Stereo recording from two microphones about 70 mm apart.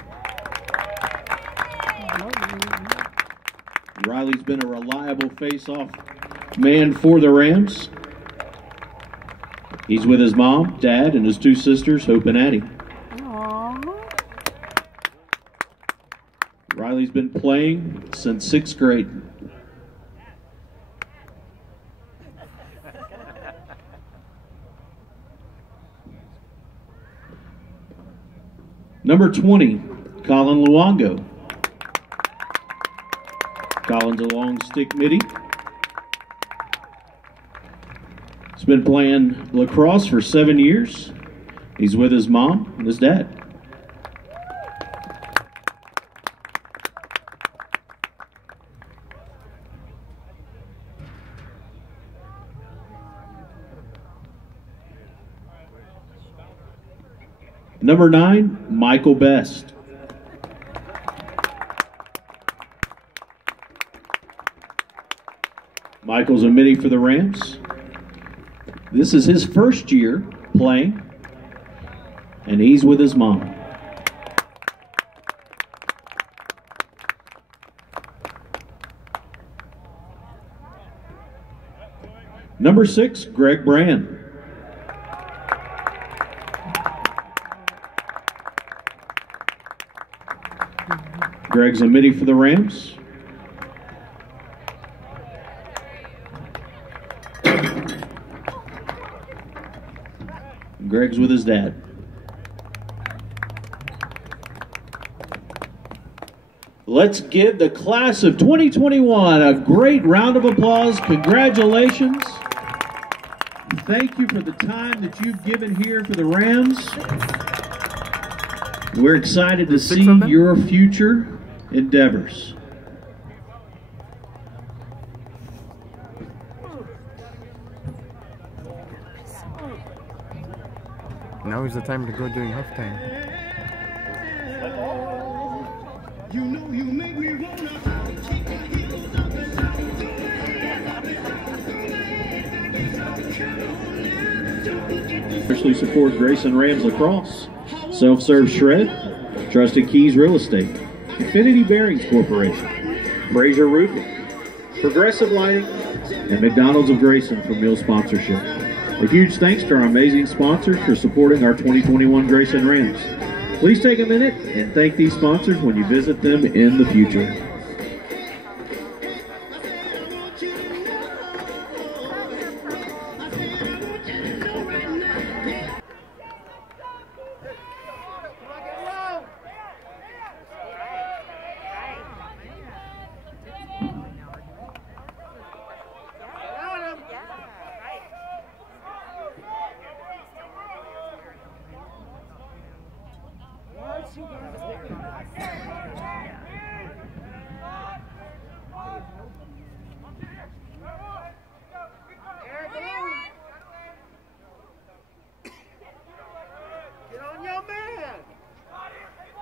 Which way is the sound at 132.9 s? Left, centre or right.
Right.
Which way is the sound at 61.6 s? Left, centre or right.
Right.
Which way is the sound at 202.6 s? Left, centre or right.
Centre.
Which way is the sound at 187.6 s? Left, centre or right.
Right.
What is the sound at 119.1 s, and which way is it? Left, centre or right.
Speech, right.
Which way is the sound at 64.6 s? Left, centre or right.
Right.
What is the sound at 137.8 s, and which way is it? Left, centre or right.
Music, right.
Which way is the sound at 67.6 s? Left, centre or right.
Right.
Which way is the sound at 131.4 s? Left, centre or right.
Right.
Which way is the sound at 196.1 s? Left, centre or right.
Right.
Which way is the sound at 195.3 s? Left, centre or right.
Centre.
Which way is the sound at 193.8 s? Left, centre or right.
Right.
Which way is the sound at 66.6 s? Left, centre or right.
Right.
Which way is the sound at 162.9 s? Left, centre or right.
Right.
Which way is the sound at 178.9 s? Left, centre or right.
Centre.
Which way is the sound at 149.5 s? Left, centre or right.
Right.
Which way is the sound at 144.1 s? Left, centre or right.
Right.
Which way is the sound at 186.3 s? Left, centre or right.
Centre.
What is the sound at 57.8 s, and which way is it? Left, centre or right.
Speech, right.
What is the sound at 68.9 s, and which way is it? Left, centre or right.
Speech, right.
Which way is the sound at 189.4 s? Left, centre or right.
Right.